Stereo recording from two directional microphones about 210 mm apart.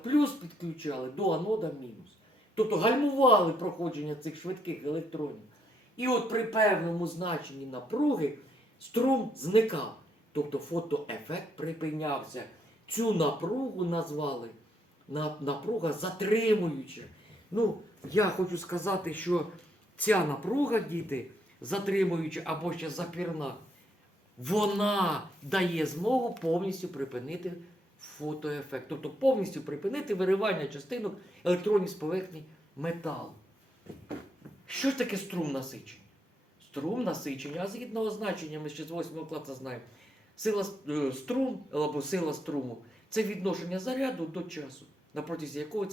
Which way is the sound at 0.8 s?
25° left (ahead or behind).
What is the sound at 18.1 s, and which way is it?
A man's voice, 15° left (ahead or behind).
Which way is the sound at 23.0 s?
Centre (ahead or behind).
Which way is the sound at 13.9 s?
25° left (ahead or behind).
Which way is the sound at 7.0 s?
25° left (ahead or behind).